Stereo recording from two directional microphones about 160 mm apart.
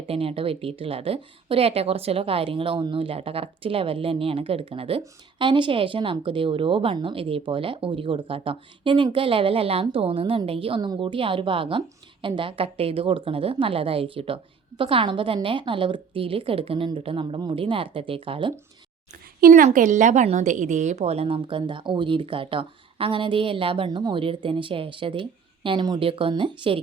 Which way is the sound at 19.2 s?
60° right (ahead or behind).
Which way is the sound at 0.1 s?
35° right (ahead or behind).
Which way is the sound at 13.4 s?
35° right (ahead or behind).